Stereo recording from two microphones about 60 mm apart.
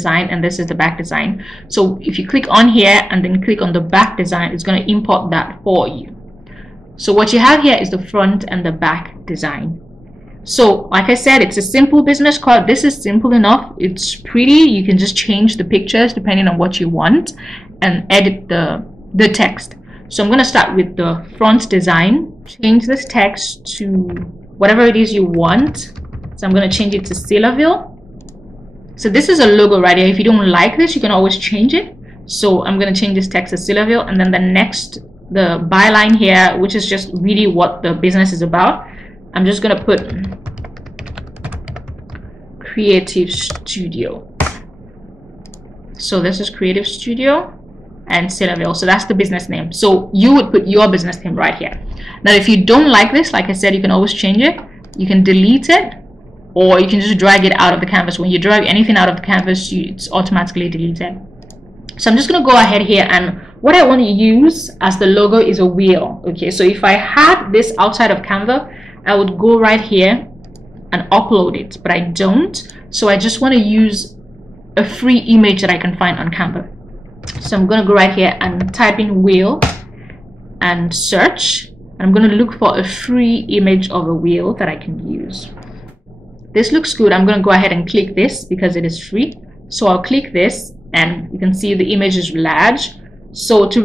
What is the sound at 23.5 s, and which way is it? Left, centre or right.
Computer keyboard, centre.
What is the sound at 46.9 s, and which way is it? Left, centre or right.
A man's voice, centre.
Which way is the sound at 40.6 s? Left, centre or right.
Centre.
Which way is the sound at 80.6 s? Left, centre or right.
Centre.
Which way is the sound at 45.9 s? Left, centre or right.
Centre.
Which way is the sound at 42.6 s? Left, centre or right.
Centre.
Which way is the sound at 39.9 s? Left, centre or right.
Centre.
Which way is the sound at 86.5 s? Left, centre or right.
Centre.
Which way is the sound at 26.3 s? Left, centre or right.
Centre.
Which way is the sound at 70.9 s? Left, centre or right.
Centre.